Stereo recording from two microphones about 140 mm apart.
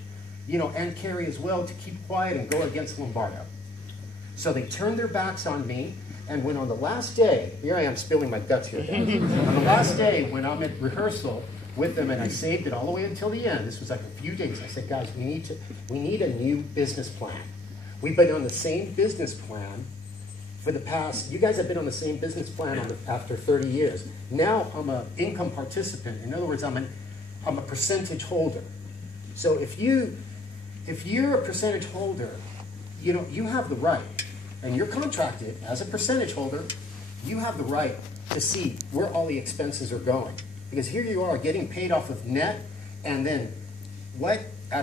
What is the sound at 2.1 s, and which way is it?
Speech, 15° left (ahead or behind).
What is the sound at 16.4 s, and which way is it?
Speech, 25° left (ahead or behind).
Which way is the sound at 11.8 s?
20° left (ahead or behind).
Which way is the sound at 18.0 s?
25° left (ahead or behind).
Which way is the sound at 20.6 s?
20° left (ahead or behind).